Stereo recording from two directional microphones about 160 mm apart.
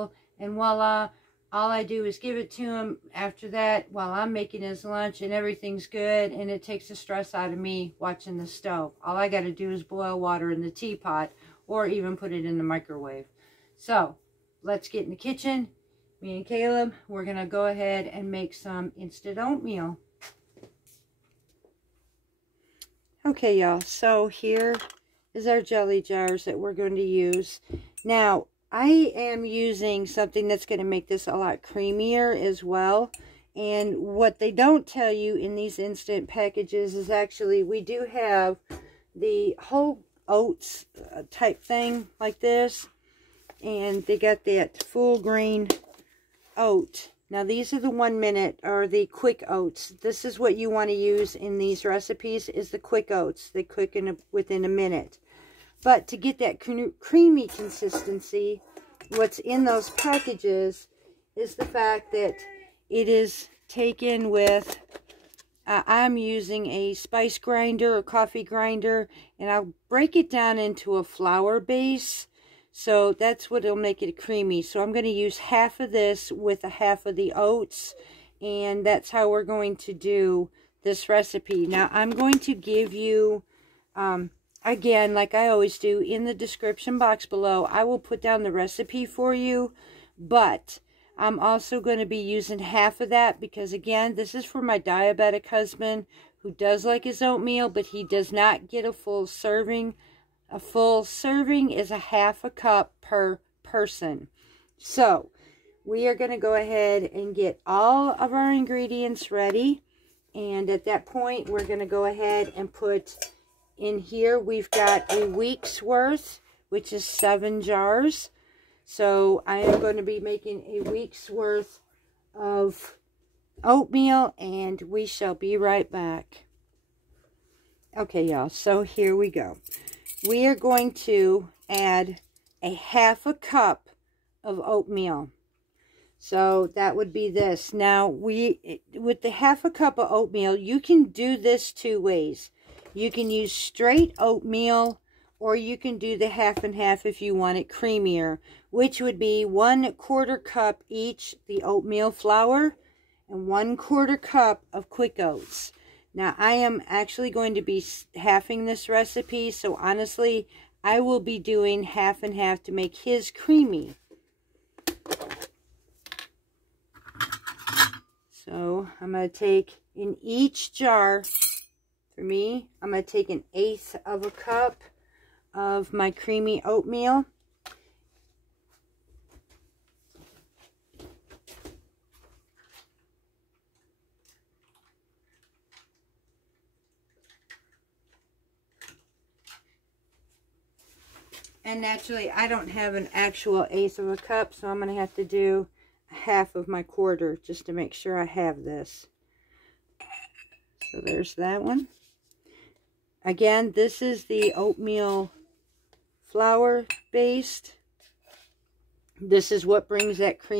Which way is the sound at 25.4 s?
40° right (ahead or behind).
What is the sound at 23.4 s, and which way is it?
Speech, 35° right (ahead or behind).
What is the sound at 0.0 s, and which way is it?
Speech, 5° left (ahead or behind).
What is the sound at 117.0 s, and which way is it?
Speech, 30° right (ahead or behind).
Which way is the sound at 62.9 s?
40° right (ahead or behind).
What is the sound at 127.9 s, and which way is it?
Speech, 25° right (ahead or behind).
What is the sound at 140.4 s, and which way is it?
Speech, 35° right (ahead or behind).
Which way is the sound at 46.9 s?
35° right (ahead or behind).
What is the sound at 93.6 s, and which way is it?
Speech, 40° right (ahead or behind).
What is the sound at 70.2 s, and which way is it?
Speech, 40° right (ahead or behind).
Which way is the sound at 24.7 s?
15° right (ahead or behind).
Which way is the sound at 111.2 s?
20° right (ahead or behind).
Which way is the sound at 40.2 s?
30° right (ahead or behind).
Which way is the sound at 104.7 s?
25° right (ahead or behind).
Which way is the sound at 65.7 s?
40° right (ahead or behind).